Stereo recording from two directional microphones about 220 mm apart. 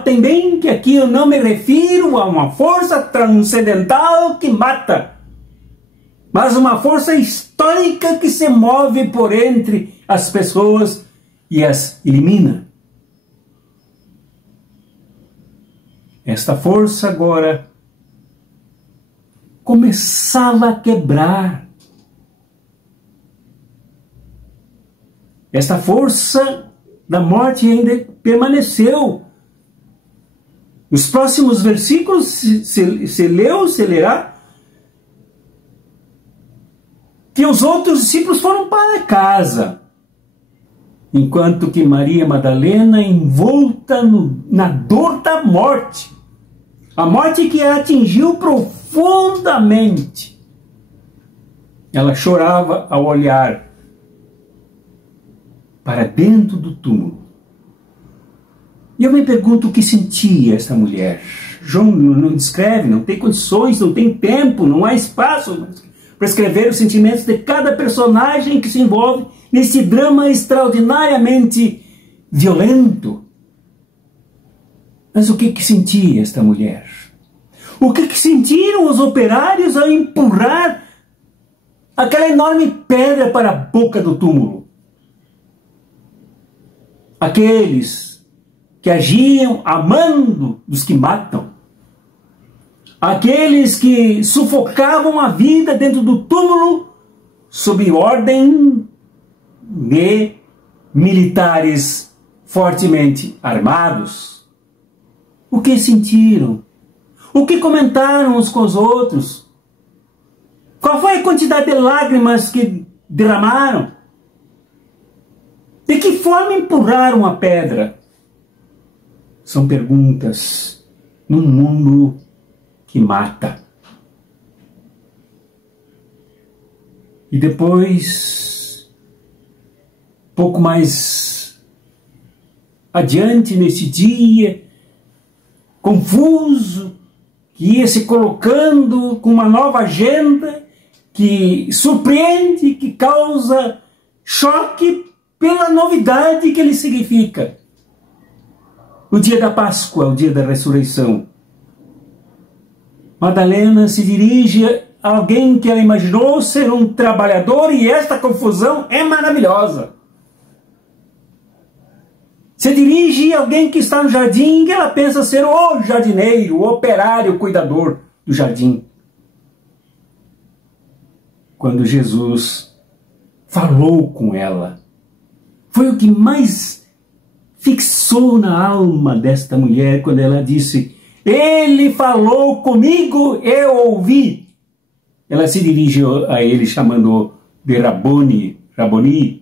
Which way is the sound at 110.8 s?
10° right (ahead or behind).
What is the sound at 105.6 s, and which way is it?
Speech, 10° right (ahead or behind).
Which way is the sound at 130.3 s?
15° right (ahead or behind).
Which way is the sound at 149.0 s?
15° right (ahead or behind).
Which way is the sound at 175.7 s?
10° right (ahead or behind).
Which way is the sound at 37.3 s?
15° right (ahead or behind).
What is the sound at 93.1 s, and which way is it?
A woman's voice, 15° right (ahead or behind).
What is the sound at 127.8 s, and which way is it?
Speech, 10° right (ahead or behind).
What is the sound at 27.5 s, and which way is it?
Speech, 10° right (ahead or behind).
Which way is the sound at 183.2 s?
15° right (ahead or behind).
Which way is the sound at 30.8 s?
15° right (ahead or behind).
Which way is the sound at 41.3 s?
15° right (ahead or behind).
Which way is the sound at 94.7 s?
10° right (ahead or behind).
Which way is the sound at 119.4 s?
15° right (ahead or behind).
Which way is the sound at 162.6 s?
10° right (ahead or behind).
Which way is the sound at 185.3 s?
15° right (ahead or behind).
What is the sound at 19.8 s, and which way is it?
Speech, 15° right (ahead or behind).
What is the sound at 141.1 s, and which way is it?
Speech, 10° right (ahead or behind).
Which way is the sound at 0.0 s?
15° right (ahead or behind).